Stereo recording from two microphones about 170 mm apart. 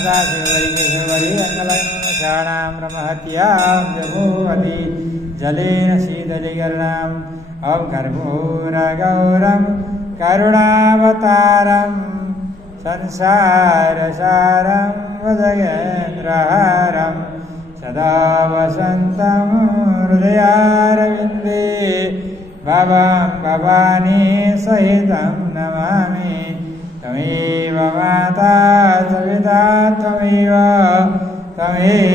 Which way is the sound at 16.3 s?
15° right (ahead or behind).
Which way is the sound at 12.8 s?
20° right (ahead or behind).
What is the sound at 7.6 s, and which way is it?
Mantra, 20° right (ahead or behind).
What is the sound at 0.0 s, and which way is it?
Music, 20° right (ahead or behind).